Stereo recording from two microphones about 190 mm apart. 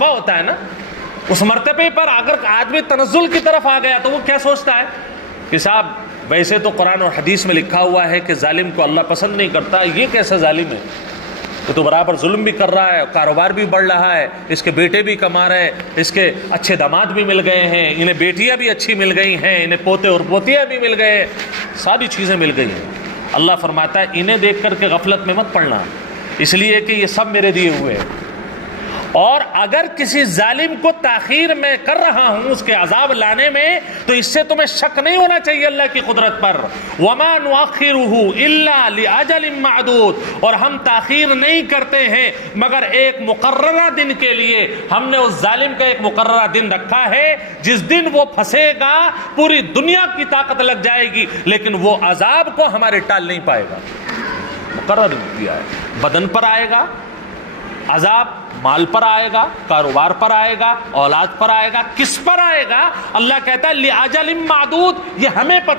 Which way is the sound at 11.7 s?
35° left (ahead or behind).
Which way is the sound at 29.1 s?
45° left (ahead or behind).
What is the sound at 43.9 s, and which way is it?
A man's voice, 40° left (ahead or behind).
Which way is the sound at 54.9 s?
35° left (ahead or behind).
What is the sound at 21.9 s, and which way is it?
A man's voice, 40° left (ahead or behind).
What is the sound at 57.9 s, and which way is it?
A man's voice, 40° left (ahead or behind).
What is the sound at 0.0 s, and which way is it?
A man's voice, 45° left (ahead or behind).